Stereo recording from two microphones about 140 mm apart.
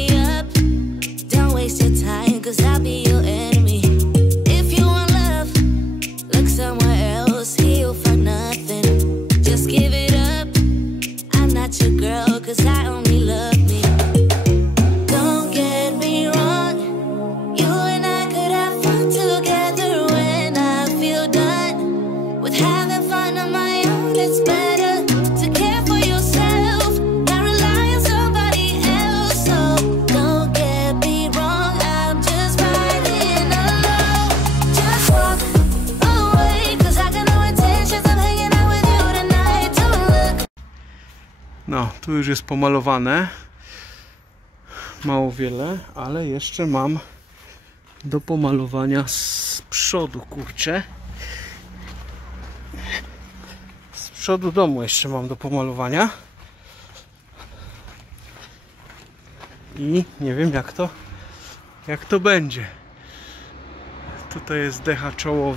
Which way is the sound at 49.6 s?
25° right (ahead or behind).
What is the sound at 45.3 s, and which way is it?
Speech, 40° right (ahead or behind).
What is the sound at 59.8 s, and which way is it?
Speech, 10° right (ahead or behind).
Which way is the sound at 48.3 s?
40° right (ahead or behind).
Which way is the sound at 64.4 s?
10° right (ahead or behind).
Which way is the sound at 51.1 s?
25° right (ahead or behind).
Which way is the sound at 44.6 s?
15° right (ahead or behind).